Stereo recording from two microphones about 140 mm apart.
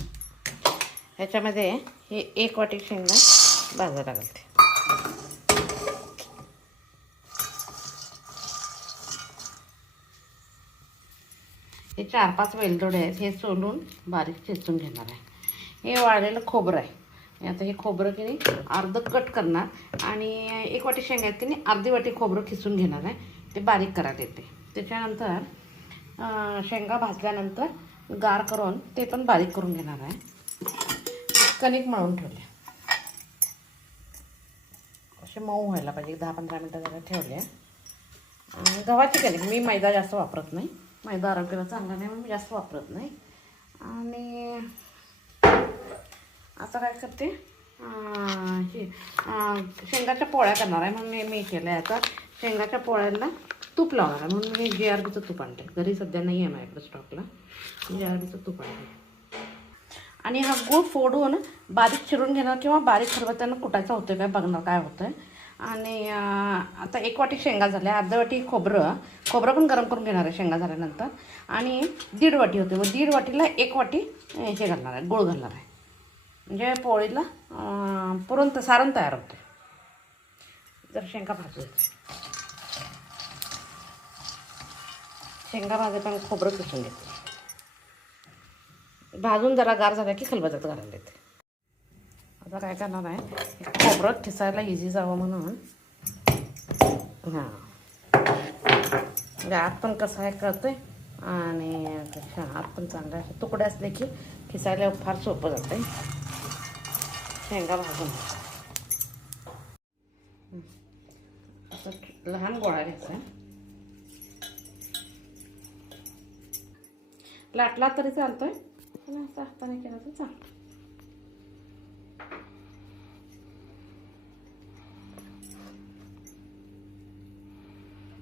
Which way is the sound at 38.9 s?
20° right (ahead or behind).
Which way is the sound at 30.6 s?
25° left (ahead or behind).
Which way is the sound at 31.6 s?
25° right (ahead or behind).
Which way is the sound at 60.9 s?
5° right (ahead or behind).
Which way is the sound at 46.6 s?
15° right (ahead or behind).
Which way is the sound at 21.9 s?
20° right (ahead or behind).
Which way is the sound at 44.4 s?
15° right (ahead or behind).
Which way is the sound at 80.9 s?
Centre (ahead or behind).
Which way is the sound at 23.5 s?
20° right (ahead or behind).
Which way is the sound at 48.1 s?
25° right (ahead or behind).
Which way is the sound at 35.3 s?
20° right (ahead or behind).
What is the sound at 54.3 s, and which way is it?
Speech, 30° right (ahead or behind).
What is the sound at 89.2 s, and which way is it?
A woman's voice, 10° right (ahead or behind).